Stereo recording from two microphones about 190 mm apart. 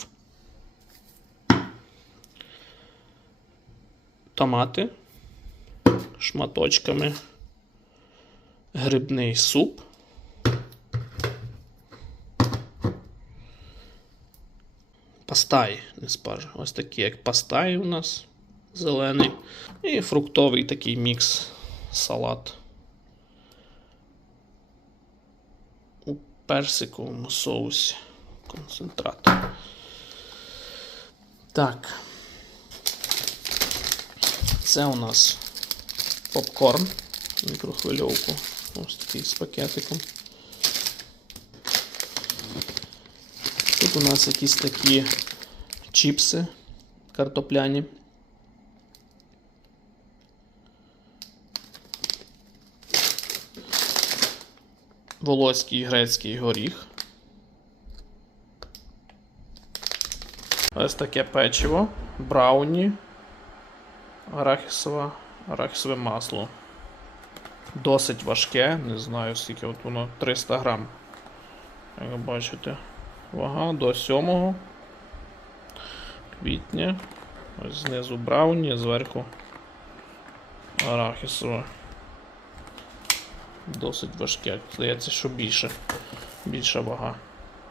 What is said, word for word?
Томати шматочками, грибний суп, пастай, не спарж, ось такі як пастай у нас зелений, і фруктовий такий мікс, салат у персиковому соусі, концентрат. Так. Це у нас попкорн, мікрохвильовку, ось такий з пакетиком. Тут у нас якісь такі чіпси картопляні. Волоський грецький горіх. Ось таке печиво, брауні. Арахісове, арахісове масло. Досить важке, не знаю скільки, от воно триста грам. Як ви бачите, вага до сьомого квітня. Ось знизу брауні, зверху арахісове. Досить важке, здається, що більше, більша вага.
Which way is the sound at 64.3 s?
15° left (ahead or behind).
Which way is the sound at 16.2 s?
15° left (ahead or behind).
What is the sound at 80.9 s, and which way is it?
Speech, 10° left (ahead or behind).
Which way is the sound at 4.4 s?
10° left (ahead or behind).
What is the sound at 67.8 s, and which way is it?
Speech, 15° left (ahead or behind).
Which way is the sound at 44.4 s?
20° left (ahead or behind).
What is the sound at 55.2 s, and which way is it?
Speech, 15° left (ahead or behind).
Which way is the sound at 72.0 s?
5° left (ahead or behind).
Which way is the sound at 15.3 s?
15° left (ahead or behind).